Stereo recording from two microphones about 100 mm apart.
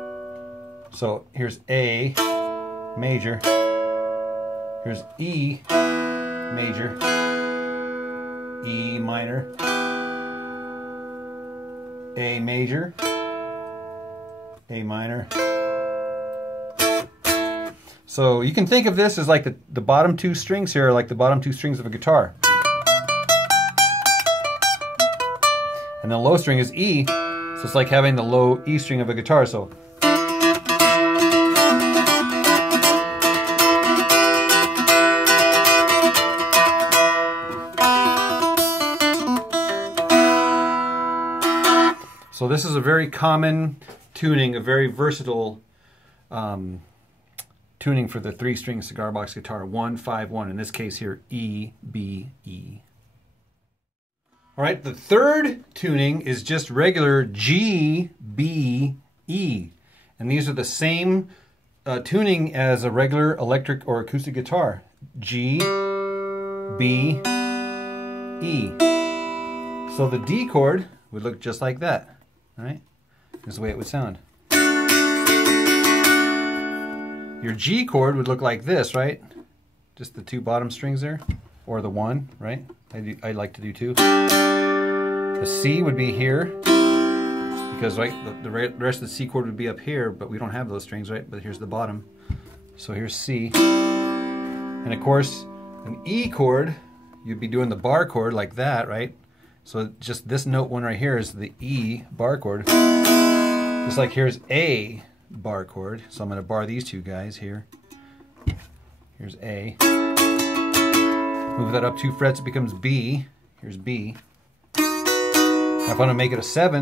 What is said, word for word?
So here's A major, here's E major, E minor, A major, A minor. So you can think of this as like the, the bottom two strings here are like the bottom two strings of a guitar. And the low string is E, so it's like having the low E string of a guitar. So So this is a very common tuning, a very versatile um, tuning for the three-string cigar box guitar. One, five, one. In this case here, E, B, E. All right, the third tuning is just regular G, B, E. And these are the same uh, tuning as a regular electric or acoustic guitar. G, B, E. So the D chord would look just like that. All right, this is the way it would sound. Your G chord would look like this, right? Just the two bottom strings there, or the one, right? I, do, I like to do two. The C would be here, because right, the, the rest of the C chord would be up here, but we don't have those strings, right? But here's the bottom. So here's C. And of course, an E chord, you'd be doing the bar chord like that, right? So just this note one right here is the E bar chord. Just like here's A bar chord. So I'm going to bar these two guys here. Here's A. Move that up two frets, it becomes B. Here's B. If I want to make it a seven,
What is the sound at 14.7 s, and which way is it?
Speech, 40° right (ahead or behind).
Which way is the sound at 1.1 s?
30° right (ahead or behind).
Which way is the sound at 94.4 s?
30° right (ahead or behind).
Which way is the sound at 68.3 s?
20° right (ahead or behind).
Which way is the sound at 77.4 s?
10° right (ahead or behind).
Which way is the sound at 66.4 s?
15° right (ahead or behind).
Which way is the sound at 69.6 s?
5° right (ahead or behind).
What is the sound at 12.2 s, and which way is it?
Speech, 40° right (ahead or behind).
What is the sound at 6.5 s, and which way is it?
Speech, 35° right (ahead or behind).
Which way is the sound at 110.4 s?
10° left (ahead or behind).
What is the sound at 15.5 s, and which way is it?
Music, 25° right (ahead or behind).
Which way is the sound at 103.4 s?
5° right (ahead or behind).